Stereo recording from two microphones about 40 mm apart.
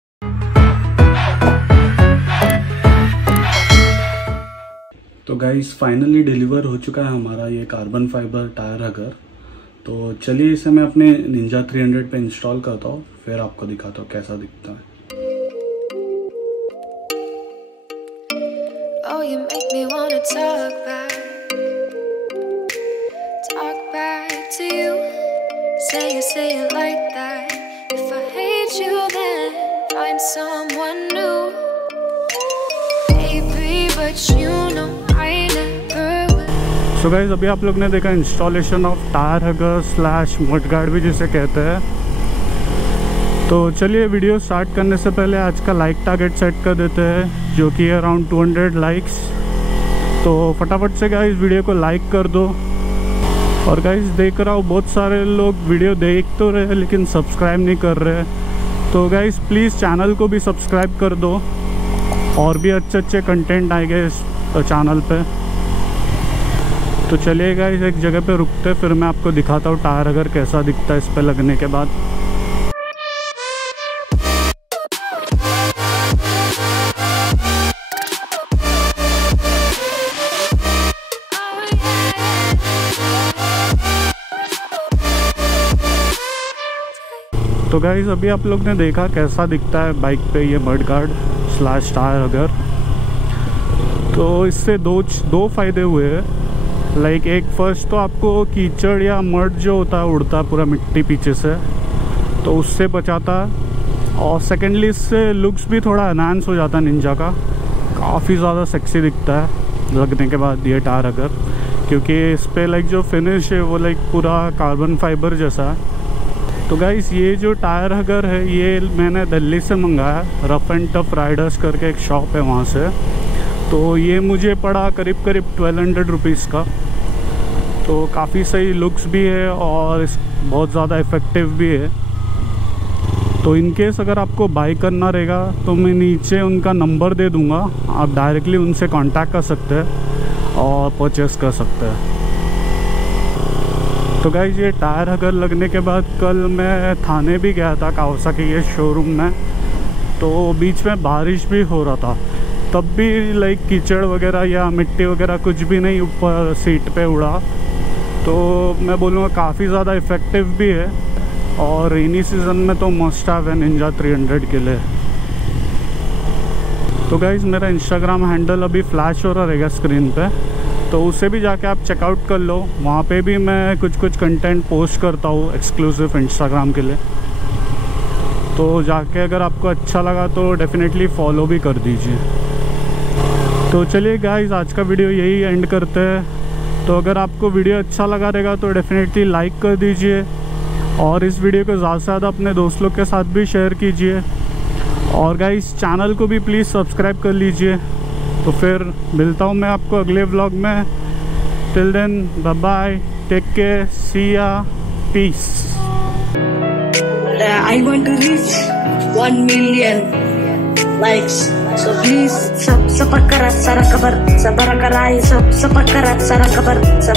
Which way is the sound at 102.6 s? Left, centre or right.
Right.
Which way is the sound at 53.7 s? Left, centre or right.
Right.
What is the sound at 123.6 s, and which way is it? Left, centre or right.
Speech, centre.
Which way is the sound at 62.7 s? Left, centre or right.
Right.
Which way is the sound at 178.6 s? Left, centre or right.
Right.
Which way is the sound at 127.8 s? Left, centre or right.
Centre.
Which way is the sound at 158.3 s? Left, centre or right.
Centre.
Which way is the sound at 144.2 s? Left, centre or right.
Right.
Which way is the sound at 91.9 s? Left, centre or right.
Right.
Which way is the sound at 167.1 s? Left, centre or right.
Right.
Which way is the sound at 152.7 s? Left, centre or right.
Right.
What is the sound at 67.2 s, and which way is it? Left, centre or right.
Speech, right.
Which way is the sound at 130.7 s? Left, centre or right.
Right.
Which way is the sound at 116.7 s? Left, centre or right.
Right.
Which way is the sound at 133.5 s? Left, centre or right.
Right.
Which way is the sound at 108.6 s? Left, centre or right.
Right.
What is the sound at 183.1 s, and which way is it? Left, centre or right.
Vehicle, centre.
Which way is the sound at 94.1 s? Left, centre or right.
Right.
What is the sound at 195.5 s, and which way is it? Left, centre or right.
Speech, right.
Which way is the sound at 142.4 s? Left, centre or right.
Centre.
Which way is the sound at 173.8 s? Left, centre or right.
Right.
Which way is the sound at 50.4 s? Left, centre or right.
Right.